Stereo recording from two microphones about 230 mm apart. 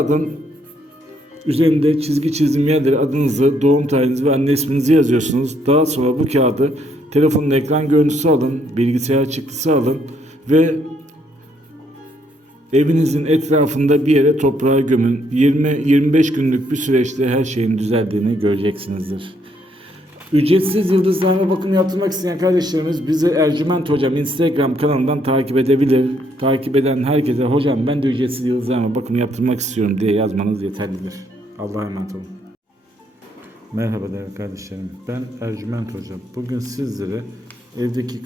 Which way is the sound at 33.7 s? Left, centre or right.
Centre.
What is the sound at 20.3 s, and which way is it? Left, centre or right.
A man's voice, right.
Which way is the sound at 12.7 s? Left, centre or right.
Right.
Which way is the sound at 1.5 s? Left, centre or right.
Right.